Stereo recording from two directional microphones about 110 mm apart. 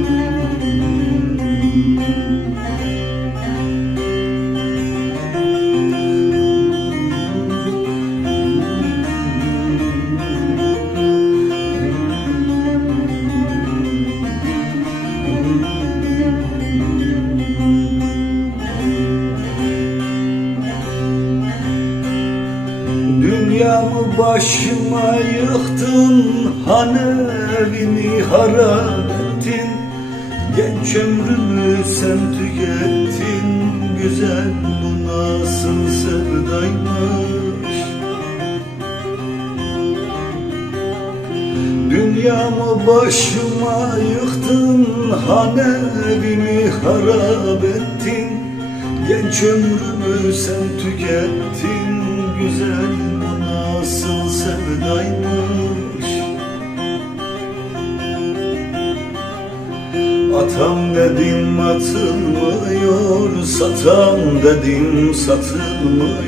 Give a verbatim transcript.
Dünyamı başıma yıktın, hani evimi harap ettin. Genç ömrümü sen tükettin, güzel bu nasıl sevdaymış. Dünyamı başıma yıktın, hani evimi harap ettin. Genç ömrümü sen tükettin, güzel bu nasıl sevdaymış. Atam dedim atılmıyor, satam dedim satılmıyor.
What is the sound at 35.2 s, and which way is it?
Music, 5° left (ahead or behind).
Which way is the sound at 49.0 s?
Centre (ahead or behind).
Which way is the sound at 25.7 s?
Centre (ahead or behind).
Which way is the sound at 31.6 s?
20° left (ahead or behind).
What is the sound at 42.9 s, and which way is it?
Music, centre (ahead or behind).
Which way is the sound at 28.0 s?
15° left (ahead or behind).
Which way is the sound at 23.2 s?
10° left (ahead or behind).